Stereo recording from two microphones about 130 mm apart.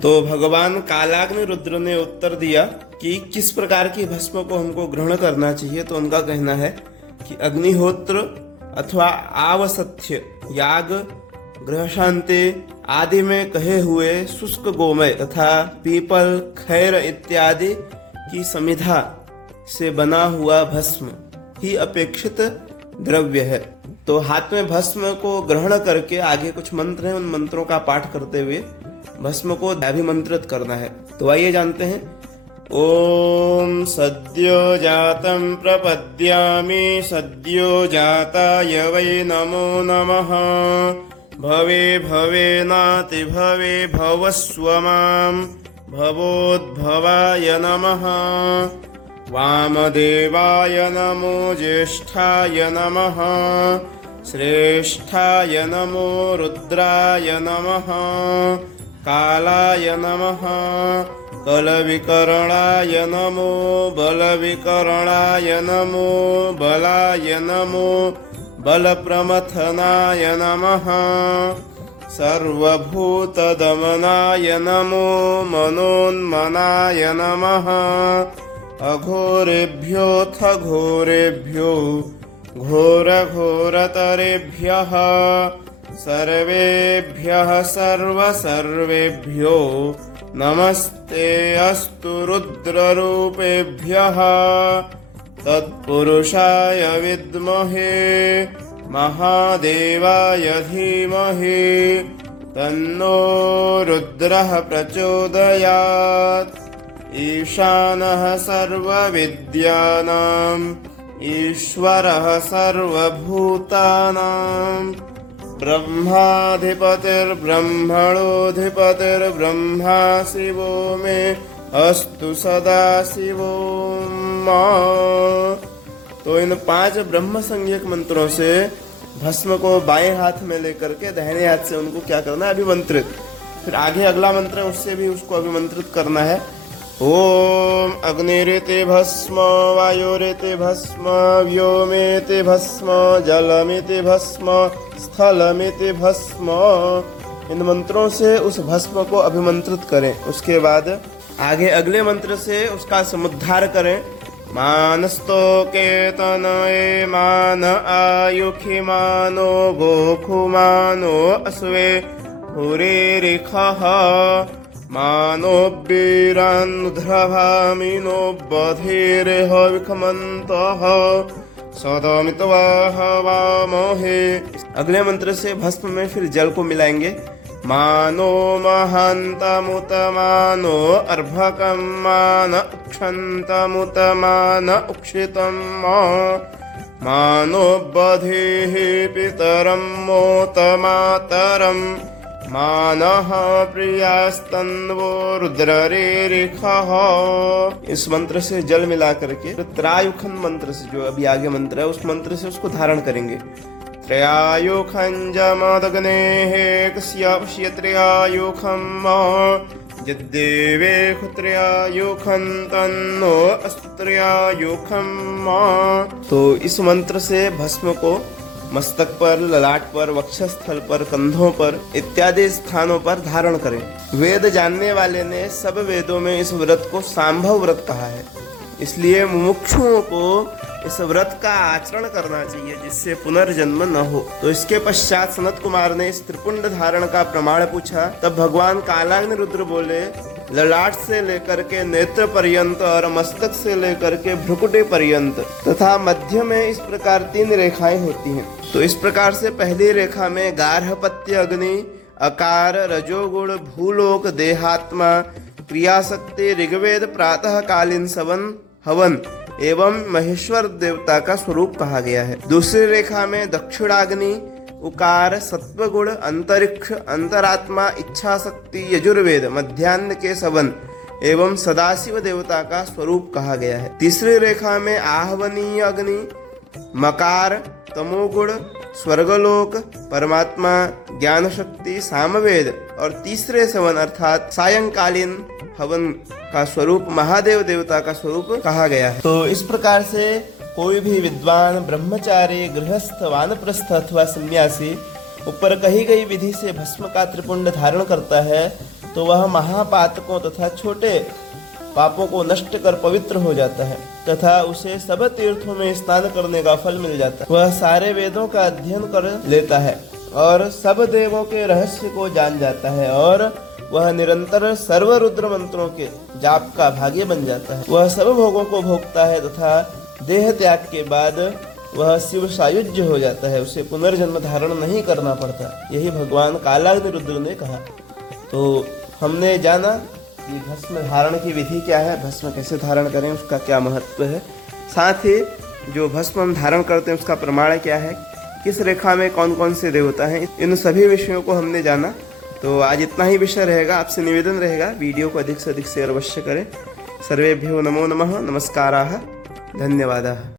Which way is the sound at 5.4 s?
35° left (ahead or behind).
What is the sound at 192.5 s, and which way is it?
Music, 40° left (ahead or behind).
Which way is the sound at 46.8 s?
75° left (ahead or behind).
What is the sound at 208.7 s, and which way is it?
Music, 15° left (ahead or behind).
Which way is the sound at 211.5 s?
45° left (ahead or behind).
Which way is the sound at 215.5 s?
40° left (ahead or behind).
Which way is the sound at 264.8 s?
25° left (ahead or behind).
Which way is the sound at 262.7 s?
30° left (ahead or behind).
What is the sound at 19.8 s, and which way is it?
Speech, 35° left (ahead or behind).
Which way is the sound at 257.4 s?
30° left (ahead or behind).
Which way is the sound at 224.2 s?
45° left (ahead or behind).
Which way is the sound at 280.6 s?
30° left (ahead or behind).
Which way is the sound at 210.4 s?
70° left (ahead or behind).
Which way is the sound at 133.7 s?
35° left (ahead or behind).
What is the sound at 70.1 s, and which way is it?
Mantra, 45° left (ahead or behind).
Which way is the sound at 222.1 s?
30° left (ahead or behind).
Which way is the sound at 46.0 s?
85° left.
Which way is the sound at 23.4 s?
40° left (ahead or behind).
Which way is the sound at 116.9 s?
35° left (ahead or behind).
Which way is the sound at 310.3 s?
35° left (ahead or behind).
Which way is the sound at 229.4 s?
35° left (ahead or behind).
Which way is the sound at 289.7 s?
30° left (ahead or behind).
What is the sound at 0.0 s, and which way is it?
A man's voice, 50° left (ahead or behind).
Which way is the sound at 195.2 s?
30° left (ahead or behind).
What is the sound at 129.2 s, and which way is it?
A man's voice, 25° left (ahead or behind).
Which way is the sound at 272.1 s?
30° left (ahead or behind).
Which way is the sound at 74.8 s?
15° left (ahead or behind).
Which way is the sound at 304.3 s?
45° left (ahead or behind).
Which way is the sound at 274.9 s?
30° left (ahead or behind).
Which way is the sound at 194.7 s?
15° left (ahead or behind).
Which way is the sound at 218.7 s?
45° left (ahead or behind).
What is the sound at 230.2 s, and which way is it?
Speech, 60° left (ahead or behind).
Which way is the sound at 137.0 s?
30° left (ahead or behind).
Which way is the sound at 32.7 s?
30° left (ahead or behind).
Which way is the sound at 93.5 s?
40° left (ahead or behind).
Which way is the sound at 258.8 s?
30° left (ahead or behind).